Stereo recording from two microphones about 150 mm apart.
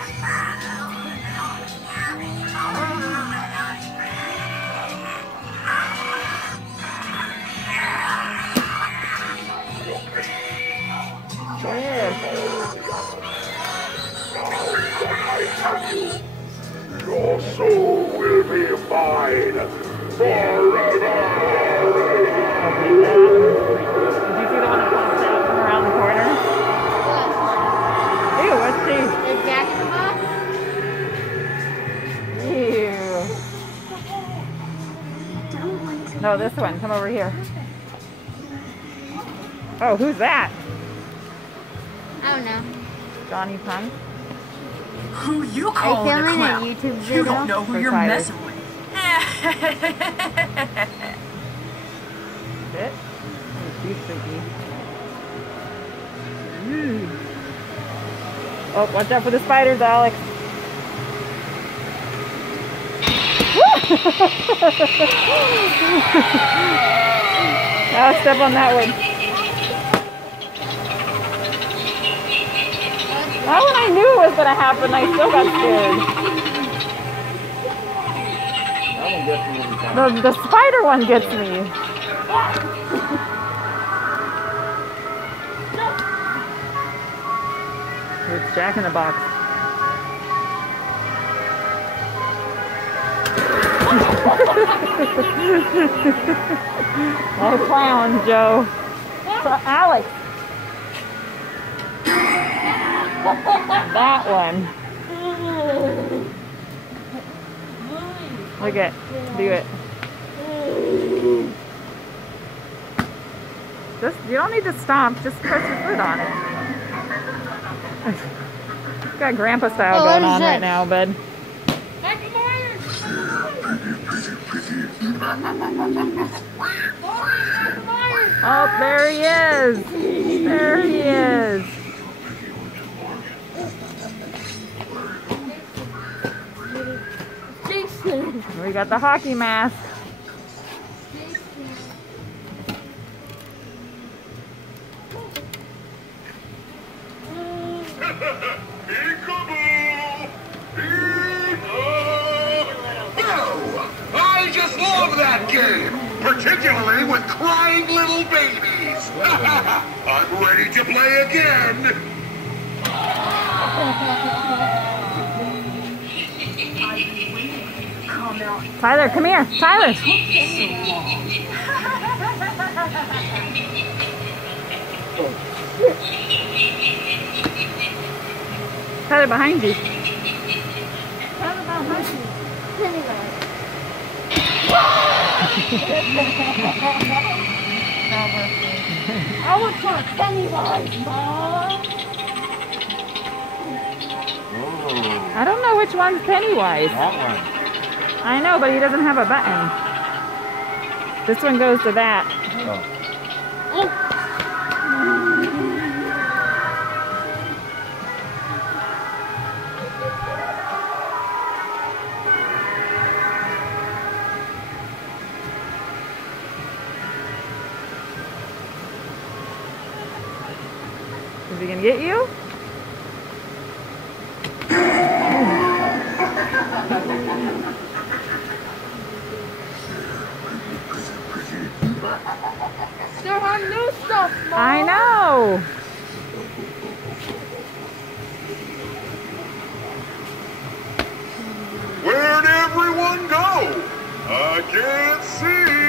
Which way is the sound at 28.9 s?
40° left (ahead or behind).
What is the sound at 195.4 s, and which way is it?
Speech, 25° right (ahead or behind).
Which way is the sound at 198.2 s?
30° right (ahead or behind).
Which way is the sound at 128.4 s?
15° left (ahead or behind).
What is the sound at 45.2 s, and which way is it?
Speech, centre (ahead or behind).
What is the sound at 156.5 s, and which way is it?
Speech, 20° right (ahead or behind).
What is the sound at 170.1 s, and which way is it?
A woman's voice, 90° right.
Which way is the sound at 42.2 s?
80° left.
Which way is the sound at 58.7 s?
25° right (ahead or behind).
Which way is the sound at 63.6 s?
5° left (ahead or behind).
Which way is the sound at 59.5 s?
10° right (ahead or behind).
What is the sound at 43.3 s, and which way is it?
Speech, centre (ahead or behind).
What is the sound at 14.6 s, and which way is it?
Music, 20° right (ahead or behind).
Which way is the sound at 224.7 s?
15° left (ahead or behind).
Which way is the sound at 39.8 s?
5° right (ahead or behind).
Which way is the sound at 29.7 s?
55° left (ahead or behind).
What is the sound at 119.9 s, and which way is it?
Speech, 25° right (ahead or behind).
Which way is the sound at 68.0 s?
10° right (ahead or behind).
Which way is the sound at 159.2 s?
40° right (ahead or behind).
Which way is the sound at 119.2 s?
5° right (ahead or behind).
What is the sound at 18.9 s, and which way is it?
Music, 30° right (ahead or behind).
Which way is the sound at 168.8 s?
10° right (ahead or behind).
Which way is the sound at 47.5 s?
5° left (ahead or behind).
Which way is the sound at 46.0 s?
15° left (ahead or behind).